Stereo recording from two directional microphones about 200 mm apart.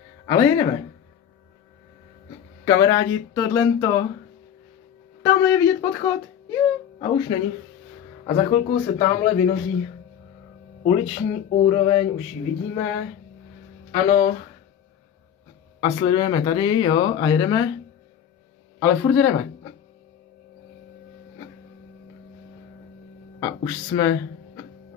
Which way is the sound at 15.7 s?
25° left (ahead or behind).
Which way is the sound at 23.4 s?
20° left (ahead or behind).